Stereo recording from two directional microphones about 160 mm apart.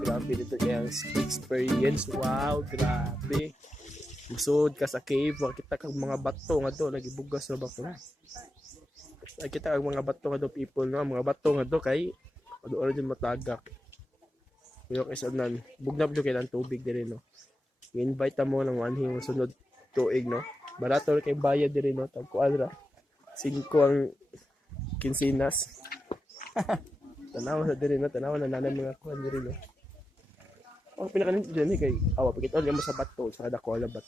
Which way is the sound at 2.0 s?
Centre (ahead or behind).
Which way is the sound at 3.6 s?
50° left (ahead or behind).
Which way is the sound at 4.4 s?
Centre (ahead or behind).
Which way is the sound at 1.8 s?
10° right (ahead or behind).